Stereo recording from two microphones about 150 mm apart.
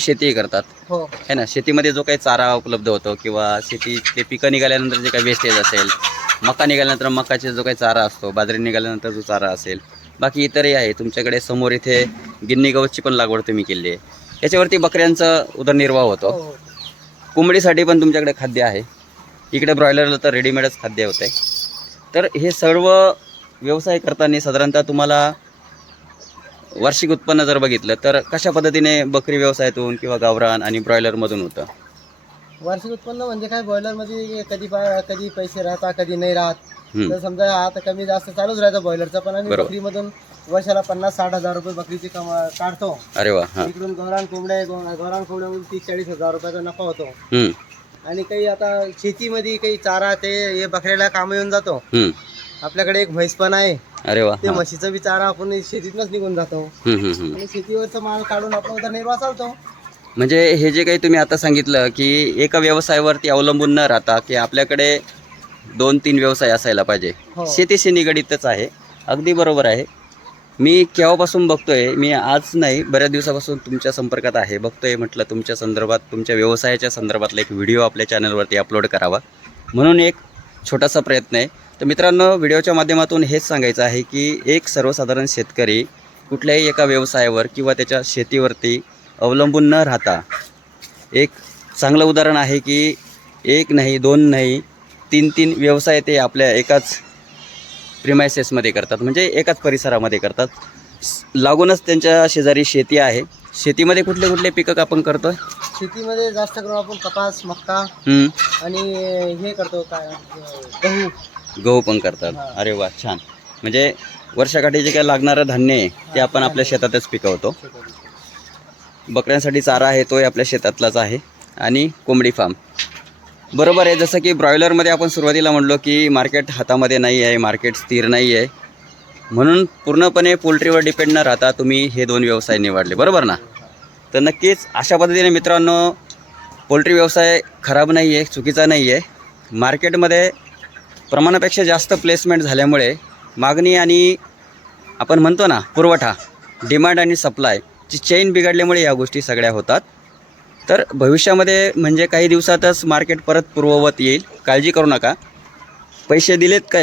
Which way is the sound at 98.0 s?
5° left (ahead or behind).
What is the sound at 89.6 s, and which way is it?
Speech, 20° left (ahead or behind).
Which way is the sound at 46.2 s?
45° right (ahead or behind).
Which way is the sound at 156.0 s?
25° left (ahead or behind).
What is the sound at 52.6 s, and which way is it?
Speech, 15° right (ahead or behind).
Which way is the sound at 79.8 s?
35° left (ahead or behind).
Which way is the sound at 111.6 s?
35° left (ahead or behind).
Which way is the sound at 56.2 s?
50° right (ahead or behind).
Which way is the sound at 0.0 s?
Centre (ahead or behind).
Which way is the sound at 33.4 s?
35° left (ahead or behind).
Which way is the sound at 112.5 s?
40° left (ahead or behind).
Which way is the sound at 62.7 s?
Centre (ahead or behind).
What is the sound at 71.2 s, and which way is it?
Speech, 30° left (ahead or behind).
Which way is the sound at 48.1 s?
50° right (ahead or behind).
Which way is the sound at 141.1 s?
25° left (ahead or behind).